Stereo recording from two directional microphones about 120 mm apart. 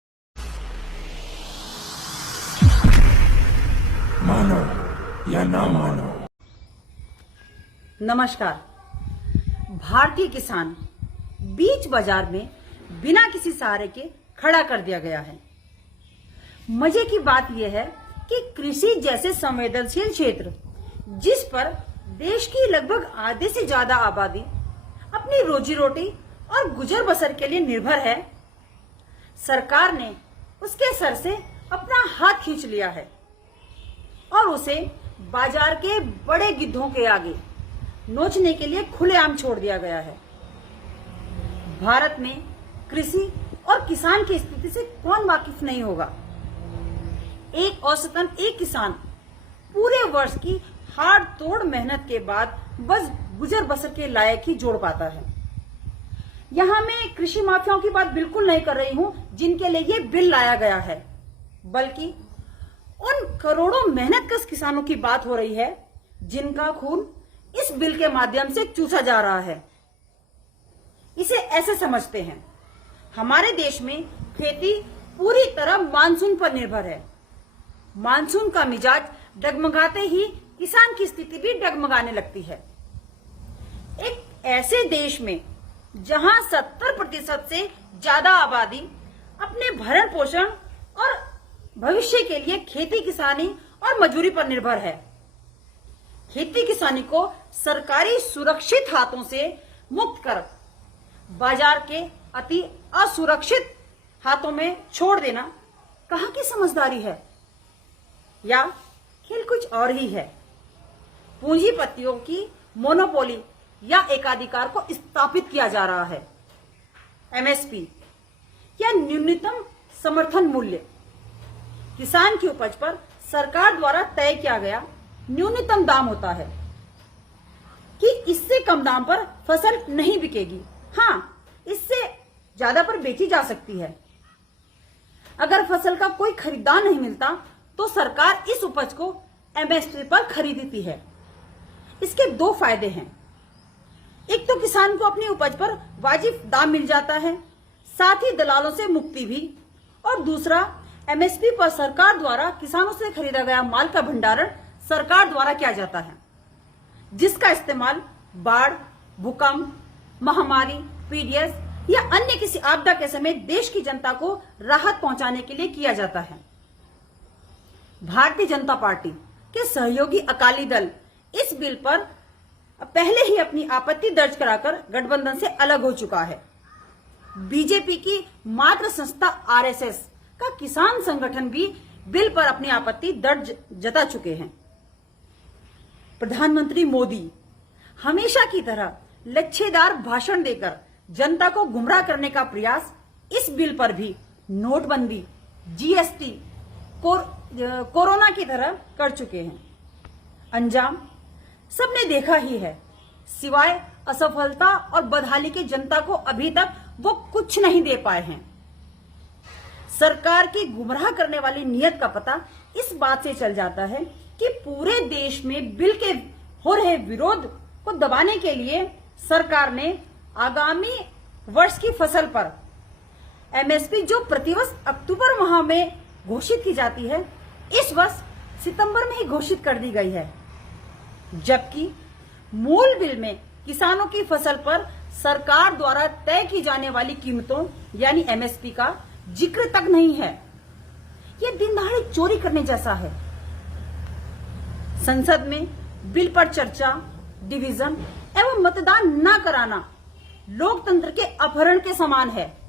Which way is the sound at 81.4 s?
20° left (ahead or behind).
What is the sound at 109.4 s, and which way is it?
A woman's voice, 15° left (ahead or behind).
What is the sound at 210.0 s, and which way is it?
A woman's voice, 25° left (ahead or behind).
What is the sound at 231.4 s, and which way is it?
A woman's voice, 20° left (ahead or behind).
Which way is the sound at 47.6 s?
15° left (ahead or behind).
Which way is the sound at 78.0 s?
20° left (ahead or behind).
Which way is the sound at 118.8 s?
15° left (ahead or behind).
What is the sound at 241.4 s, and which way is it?
A woman's voice, 20° left (ahead or behind).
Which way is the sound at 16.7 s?
20° left (ahead or behind).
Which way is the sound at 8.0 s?
20° left (ahead or behind).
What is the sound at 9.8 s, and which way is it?
A woman's voice, 20° left (ahead or behind).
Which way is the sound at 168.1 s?
20° left (ahead or behind).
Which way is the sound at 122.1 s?
20° left (ahead or behind).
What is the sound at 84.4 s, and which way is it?
A woman's voice, 15° left (ahead or behind).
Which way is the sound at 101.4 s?
10° left (ahead or behind).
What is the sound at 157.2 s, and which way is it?
A woman's voice, 20° left (ahead or behind).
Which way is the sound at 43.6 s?
25° left (ahead or behind).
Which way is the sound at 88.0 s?
15° left (ahead or behind).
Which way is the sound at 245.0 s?
20° left (ahead or behind).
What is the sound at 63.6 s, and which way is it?
A woman's voice, 15° left (ahead or behind).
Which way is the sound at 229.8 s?
25° left (ahead or behind).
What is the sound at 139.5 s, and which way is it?
A woman's voice, 15° left (ahead or behind).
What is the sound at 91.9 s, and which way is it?
A woman's voice, 15° left (ahead or behind).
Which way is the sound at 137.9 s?
15° left (ahead or behind).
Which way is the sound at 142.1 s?
15° left (ahead or behind).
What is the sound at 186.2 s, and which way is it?
A woman's voice, 20° left (ahead or behind).